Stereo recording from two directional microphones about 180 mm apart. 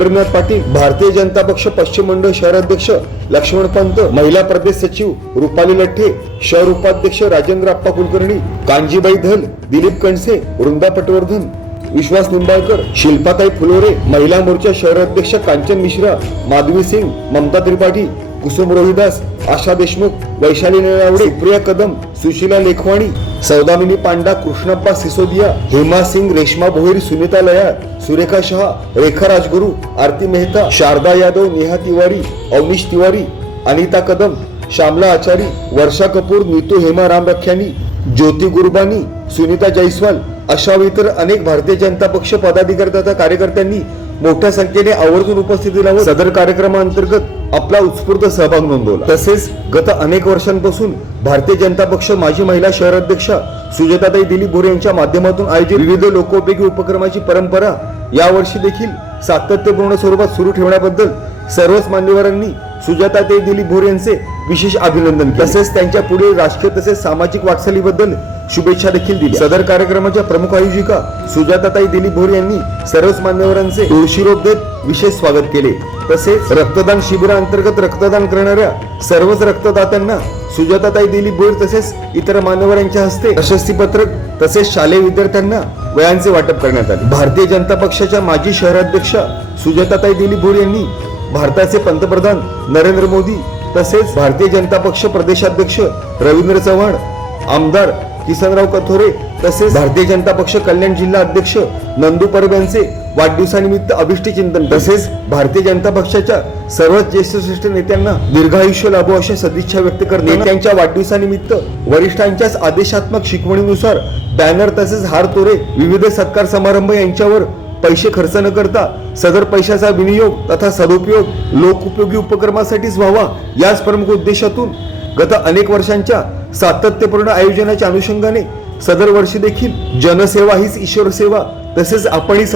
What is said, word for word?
रवींद्रनाथ पाटील, भारतीय जनता पक्ष पश्चिम मंडळ शहराध्यक्ष लक्ष्मण पंत, महिला प्रदेश सचिव रुपाली लठ्ठे, शहर उपाध्यक्ष राजेंद्र अप्पा कुलकर्णी, कांजीबाई धल, दिलीप कणसे, वृंदा पटवर्धन, विश्वास निंबाळकर, शिल्पाताई फुलोरे, महिला मोर्चा शहराध्यक्ष कांचन मिश्रा, माधवी सिंग, ममता त्रिपाठी, कुसुम रोहिदास, आशा देशमुख, वैशाली नळावडे, प्रिया कदम, सुशीला लेखवाणी, सौदामिनी पांडा, कृष्णप्पा सिसोदिया, हेमा सिंग, रेश्मा भोईर, सुनीता लया, सुरेखा शहा, रेखा राजगुरू, आरती मेहता, शारदा यादव, नेहा तिवारी, अवनीश तिवारी, अनिता कदम, श्यामला आचारी, वर्षा कपूर, नीतू हेमा राम रख्यानी, ज्योती गुरबानी, सुनीता जयस्वाल अशा इतर अनेक भारतीय जनता पक्ष पदाधिकारी तथा कार्यकर्त्यांनी मोठ्या संख्येने आवर्जून उपस्थिती लावून सदर कार्यक्रमांतर्गत आपला उत्स्फूर्त सहभाग नोंदवला। तसेच गत अनेक वर्षांपासून भारतीय जनता पक्ष माजी महिला शहराध्यक्षा सुजाताताई दिलीप भोरे यांच्या माध्यमातून आयोजित विविध लोकोपयोगी उपक्रमाची परंपरा यावर्षी देखील सातत्यपूर्ण स्वरूपात सुरू ठेवण्याबद्दल सर्वच मान्यवरांनी सुजाताताई दिलीप भोरे यांचे विशेष अभिनंदन केले। तसेच त्यांच्या पुढील राजकीय तसेच सामाजिक वाटचालीबद्दल शुभेच्छा देखील दिल्या। सदर कार्यक्रमाच्या प्रमुख आयोजिका सुजाताताई दिलीप भोरे यांनी सर्वच मान्यवरांचे तुळशीरोप देत विशेष स्वागत केले। तसेच रक्तदान शिबिरांतर्गत रक्तदान करणाऱ्या सर्वच रक्तदात्यांना सुजाताताई दिलीप भोरे तसेच इतर मान्यवरांच्या हस्ते प्रशस्ती पत्रक तसेच शालेय विद्यार्थ्यांना वह्यांचे वाटप करण्यात आले। भारतीय जनता पक्षाच्या माजी शहराध्यक्षा सुजाताताई दिलीप भोरे यांनी भारताचे पंतप्रधान नरेंद्र मोदी तसेच भारतीय जनता पक्ष प्रदेशाध्यक्ष रवींद्र चव्हाण, आमदार किसनराव कथोरे तसेच भारतीय जनता पक्ष कल्याण जिल्हा अध्यक्ष नंदू परब यांचे वाढदिवसानिमित्त अभिष्ट चिंतन तसेच भारतीय जनता पक्षाच्या सर्वच ज्येष्ठ श्रेष्ठ नेत्यांना दीर्घायुष्य लाभो अशा सदिच्छा व्यक्त करते। नेत्यांच्या वाढदिवसानिमित्त वरिष्ठांच्याच आदेशात्मक शिकवणीनुसार बॅनर तसेच हार तोरे विविध सत्कार समारंभ यांच्यावर पैसे खर्च न करता सदर पैशाचा विनियोग तथा सदुपयोग लोकोपयोगी उपक्रमासाठीच व्हावा याच प्रमुख उद्देशातून गत अनेक वर्षांच्या सातत्यपूर्ण आयोजनाच्या अनुषंगाने सदर वर्षी देखील जनसेवा हीच ईश्वर सेवा तसेच आपण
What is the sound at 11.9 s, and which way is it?
A man's voice, 25° right (ahead or behind).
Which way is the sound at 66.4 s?
20° right (ahead or behind).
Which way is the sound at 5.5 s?
35° right (ahead or behind).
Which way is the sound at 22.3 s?
25° right (ahead or behind).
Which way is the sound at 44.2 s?
15° right (ahead or behind).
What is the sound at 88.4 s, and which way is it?
Speech, 20° right (ahead or behind).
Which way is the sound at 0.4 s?
20° right (ahead or behind).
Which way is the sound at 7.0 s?
25° right (ahead or behind).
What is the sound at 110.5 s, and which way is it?
A man's voice, 20° right (ahead or behind).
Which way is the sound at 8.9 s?
25° right (ahead or behind).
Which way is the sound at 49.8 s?
20° right (ahead or behind).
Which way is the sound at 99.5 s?
20° right (ahead or behind).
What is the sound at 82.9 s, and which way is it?
A man's voice, 20° right (ahead or behind).